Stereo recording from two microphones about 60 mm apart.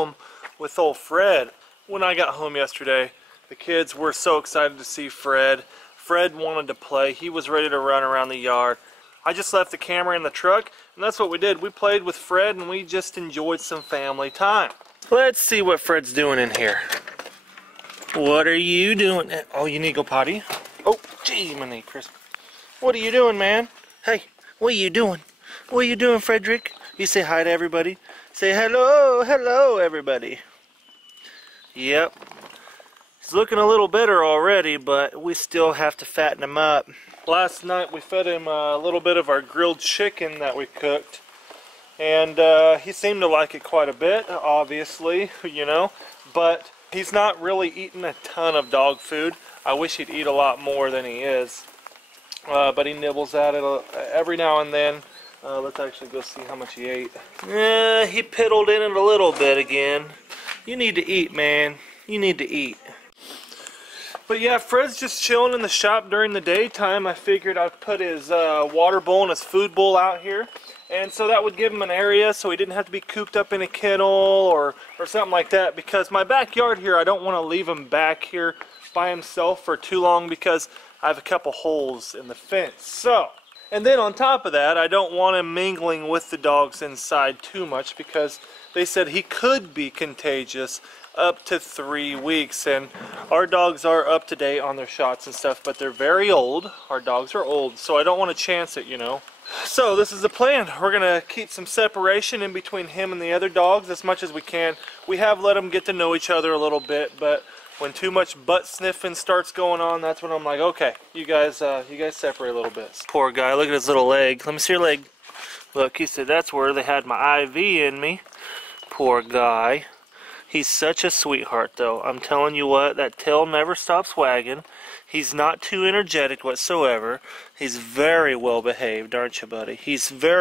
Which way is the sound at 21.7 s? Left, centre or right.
Centre.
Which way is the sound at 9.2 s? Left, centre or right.
Centre.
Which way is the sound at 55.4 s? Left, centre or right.
Centre.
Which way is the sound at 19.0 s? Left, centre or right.
Centre.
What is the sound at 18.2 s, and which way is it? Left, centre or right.
Speech, centre.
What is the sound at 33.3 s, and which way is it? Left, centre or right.
Speech, right.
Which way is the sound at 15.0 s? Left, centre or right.
Right.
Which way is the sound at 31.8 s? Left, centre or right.
Centre.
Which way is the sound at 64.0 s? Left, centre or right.
Centre.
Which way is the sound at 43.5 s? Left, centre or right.
Centre.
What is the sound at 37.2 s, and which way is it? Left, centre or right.
Speech, centre.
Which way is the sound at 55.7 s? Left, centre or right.
Centre.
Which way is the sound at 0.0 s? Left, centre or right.
Centre.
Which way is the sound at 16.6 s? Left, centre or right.
Centre.